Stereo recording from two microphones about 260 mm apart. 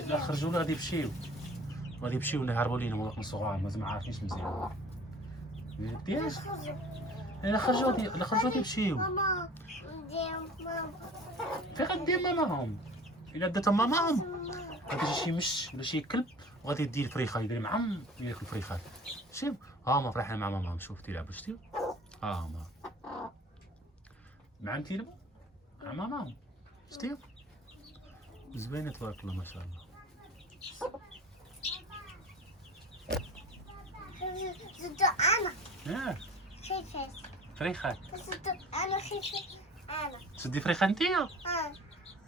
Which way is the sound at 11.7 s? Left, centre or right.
Centre.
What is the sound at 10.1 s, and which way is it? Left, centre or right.
Child singing, left.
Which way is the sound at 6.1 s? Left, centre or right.
Centre.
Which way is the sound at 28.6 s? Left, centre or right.
Centre.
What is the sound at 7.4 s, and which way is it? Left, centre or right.
Speech, centre.